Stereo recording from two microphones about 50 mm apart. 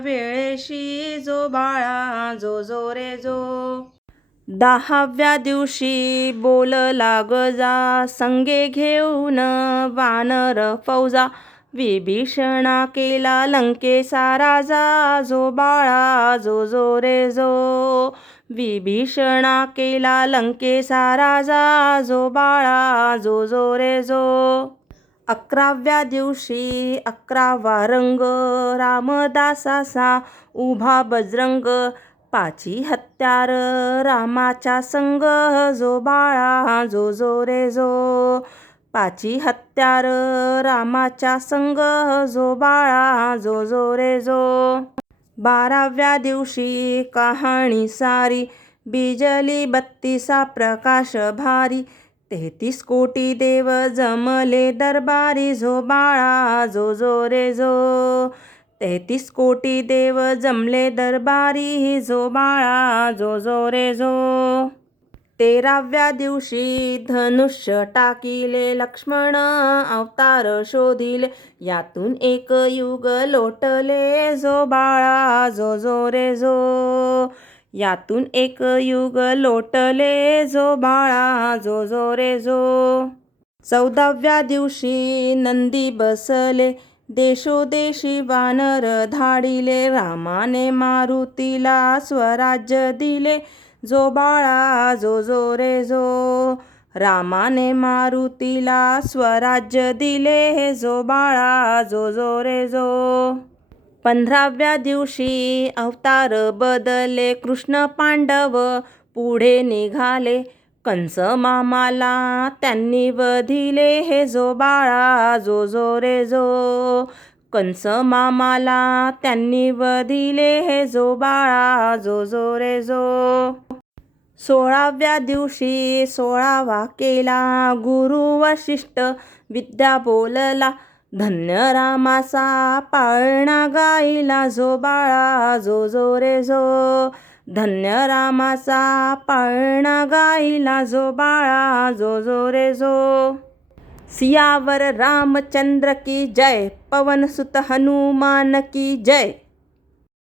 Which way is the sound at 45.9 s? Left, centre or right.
Left.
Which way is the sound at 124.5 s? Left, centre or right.
Left.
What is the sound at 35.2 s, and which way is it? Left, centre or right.
Music, left.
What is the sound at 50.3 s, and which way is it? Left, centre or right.
Music, left.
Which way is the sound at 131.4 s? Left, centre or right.
Left.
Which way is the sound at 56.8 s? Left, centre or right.
Left.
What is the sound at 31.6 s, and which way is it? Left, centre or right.
A woman's voice, left.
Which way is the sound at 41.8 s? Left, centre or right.
Left.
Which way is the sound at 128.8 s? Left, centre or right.
Left.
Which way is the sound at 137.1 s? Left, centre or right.
Left.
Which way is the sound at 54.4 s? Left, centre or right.
Left.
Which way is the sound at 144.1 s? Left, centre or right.
Left.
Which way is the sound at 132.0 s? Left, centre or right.
Left.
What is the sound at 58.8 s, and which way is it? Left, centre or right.
Speech, left.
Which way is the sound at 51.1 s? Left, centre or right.
Left.